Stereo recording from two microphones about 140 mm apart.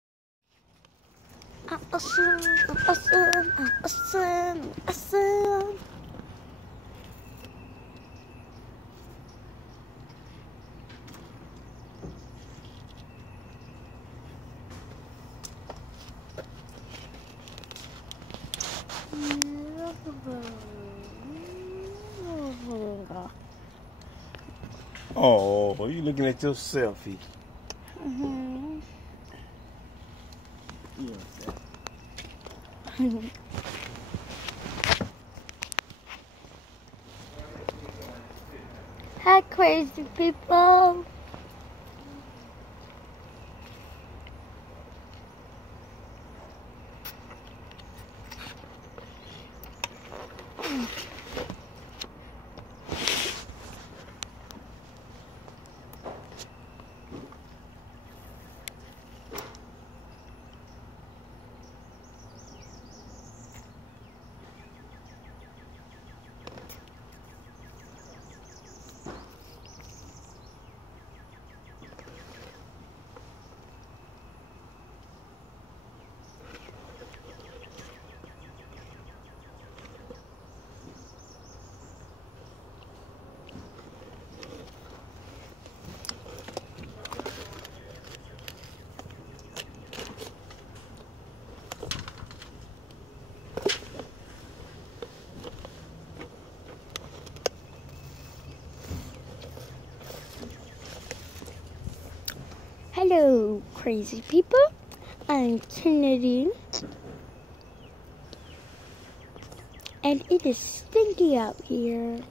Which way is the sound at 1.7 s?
Centre (ahead or behind).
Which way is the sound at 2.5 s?
10° right (ahead or behind).